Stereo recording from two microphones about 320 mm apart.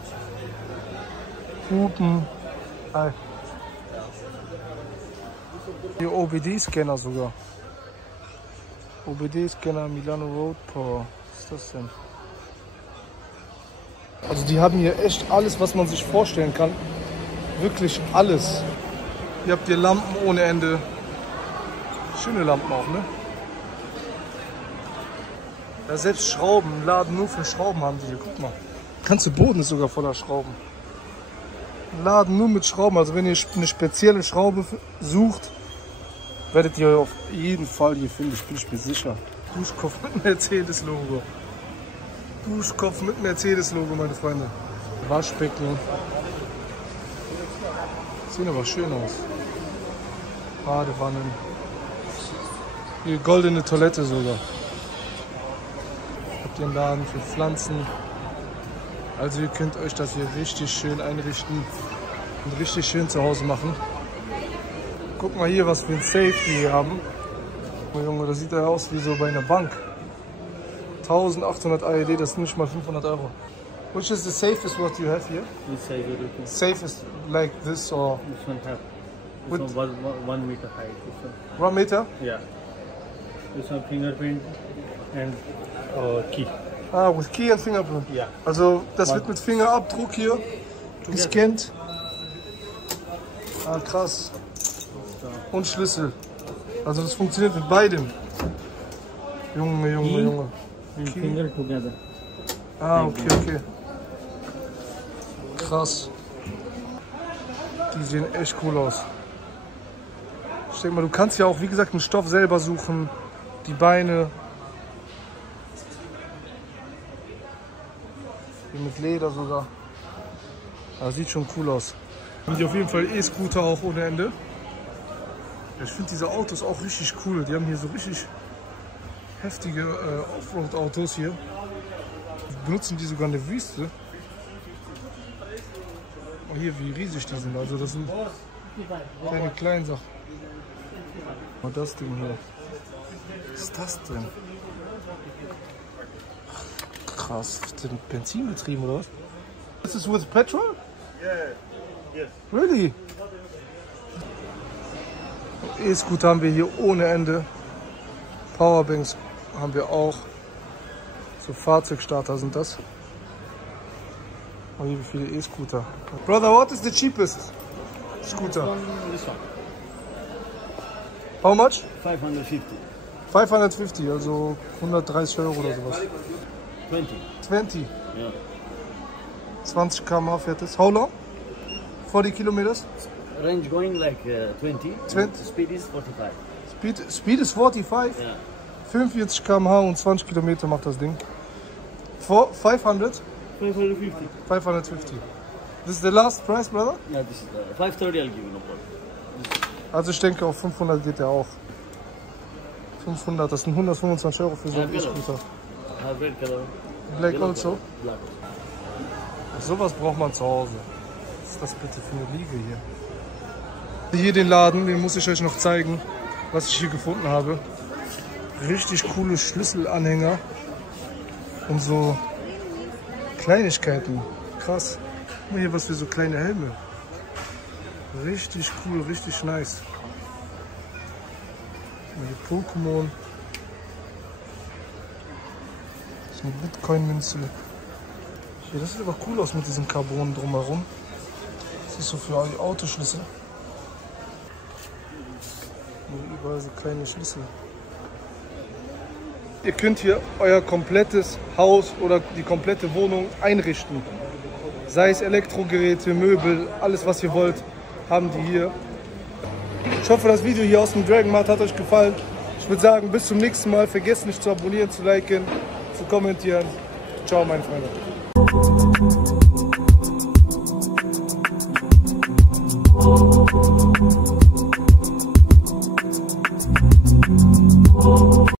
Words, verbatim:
Hupen. Hier O B D-Scanner sogar. O B D-Scanner Milano Road Power. Was ist das denn? Also die haben hier echt alles, was man sich vorstellen kann. Wirklich alles. Hier habt ihr Lampen ohne Ende. Schöne Lampen auch, ne? Ja, selbst Schrauben, Laden nur für Schrauben haben die hier. Guck mal. Der ganze Boden ist sogar voller Schrauben. Laden nur mit Schrauben. Also wenn ihr eine spezielle Schraube sucht, werdet ihr auf jeden Fall hier finden. Ich bin mir sicher. Duschkopf mit Mercedes-Logo. Duschkopf mit Mercedes-Logo, meine Freunde. Waschbecken. Sehen aber schön aus. Badewannen. Hier goldene Toilette sogar. Habt ihr einen Laden für Pflanzen. Also ihr könnt euch das hier richtig schön einrichten und richtig schön zu Hause machen. Guck mal hier, was für ein Safe die hier haben. Oh Junge, das sieht ja aus wie so bei einer Bank. eintausendachthundert A E D, das sind nicht mal fünfhundert Euro. Which is the safest what you have here? The safe Safest like this or? This one have. This one was one meter high. This one. One meter? Yeah. This one fingerprint and uh, key. Ah, with key and fingerprint. Yeah. Also das one. Wird mit Fingerabdruck hier gescannt. Ah, krass. Und Schlüssel. Also das funktioniert mit beidem. Junge, Junge, key Junge. And finger together. Ah, okay, okay. Krass. Die sehen echt cool aus. Ich denke mal, du kannst ja auch, wie gesagt, einen Stoff selber suchen. Die Beine. Hier mit Leder sogar. Das sieht schon cool aus. Haben die auf jeden Fall E-Scooter auch ohne Ende. Ich finde diese Autos auch richtig cool. Die haben hier so richtig heftige äh, Offroad-Autos hier. Die benutzen die sogar in der Wüste. Oh, hier, wie riesig die sind. Also das sind keine kleinen Sachen. Was ist das Ding hier? Was ist das denn? Krass, ist das Benzin betrieben oder was? This is with petrol? Yeah. Yes. Really? E-Scooter haben wir hier ohne Ende. Powerbanks haben wir auch. So Fahrzeugstarter sind das. Oh, hier wie viele E-Scooter. Brother, what is the cheapest scooter? This one. How much? five hundred fifty. five hundred fifty, also hundertdreißig Euro oder sowas. twenty. twenty? Ja. zwanzig Kilometer pro Stunde fährt es. How long? forty kilometers? Range going like uh, twenty. twenty. Speed is forty-five. Speed, speed is forty-five? Ja. fünfundvierzig Kilometer pro Stunde und zwanzig Kilometer macht das Ding. For five hundred? five hundred fifty. five hundred fifty. This is the last price, brother? Yeah, this is the five thirty I'll give you, no problem. Also ich denke, auf fünfhundert geht der auch. fünfhundert, das sind hundertfünfundzwanzig Euro für so einen E-Scooter. Black also? Black. Sowas braucht man zu Hause. Was ist das bitte für eine Liege hier? Hier den Laden, den muss ich euch noch zeigen, was ich hier gefunden habe. Richtig coole Schlüsselanhänger und so Kleinigkeiten. Krass. Guck mal hier, was für so kleine Helme. Richtig cool, richtig nice. Hier Pokémon. Das ist eine Bitcoin-Münze. Hier, das sieht aber cool aus mit diesem Carbon drumherum. Das ist so für die Autoschlüssel. Hier überall so kleine Schlüssel. Ihr könnt hier euer komplettes Haus oder die komplette Wohnung einrichten. Sei es Elektrogeräte, Möbel, alles was ihr wollt, haben die hier. Ich hoffe, das Video hier aus dem Dragon Mart hat euch gefallen. Ich würde sagen, bis zum nächsten Mal. Vergesst nicht zu abonnieren, zu liken, zu kommentieren. Ciao, meine Freunde.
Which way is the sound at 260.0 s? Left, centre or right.
Centre.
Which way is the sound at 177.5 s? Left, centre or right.
Centre.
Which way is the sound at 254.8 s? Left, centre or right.
Centre.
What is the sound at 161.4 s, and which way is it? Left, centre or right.
Speech, centre.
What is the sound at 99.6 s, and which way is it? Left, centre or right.
Speech, centre.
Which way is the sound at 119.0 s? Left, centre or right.
Centre.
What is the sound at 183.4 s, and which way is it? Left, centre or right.
Speech, left.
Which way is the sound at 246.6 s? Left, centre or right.
Centre.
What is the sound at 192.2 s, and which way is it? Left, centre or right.
Speech, centre.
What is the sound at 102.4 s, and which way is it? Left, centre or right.
Speech, centre.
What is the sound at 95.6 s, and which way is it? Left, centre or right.
Speech, centre.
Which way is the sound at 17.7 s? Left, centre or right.
Centre.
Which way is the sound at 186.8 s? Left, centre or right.
Centre.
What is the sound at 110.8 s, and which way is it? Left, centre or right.
Speech, centre.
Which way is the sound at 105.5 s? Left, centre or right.
Centre.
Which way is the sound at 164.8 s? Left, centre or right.
Centre.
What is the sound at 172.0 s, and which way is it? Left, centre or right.
Speech, left.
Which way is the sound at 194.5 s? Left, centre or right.
Centre.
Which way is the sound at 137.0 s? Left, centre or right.
Centre.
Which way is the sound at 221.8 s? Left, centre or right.
Centre.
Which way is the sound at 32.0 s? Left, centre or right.
Centre.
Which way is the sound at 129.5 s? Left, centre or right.
Centre.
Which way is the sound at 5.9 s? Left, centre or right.
Centre.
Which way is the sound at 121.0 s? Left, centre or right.
Centre.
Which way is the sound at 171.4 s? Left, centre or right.
Centre.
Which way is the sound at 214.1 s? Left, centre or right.
Centre.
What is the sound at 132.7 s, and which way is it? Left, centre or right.
Speech, centre.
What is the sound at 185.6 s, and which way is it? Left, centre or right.
Speech, left.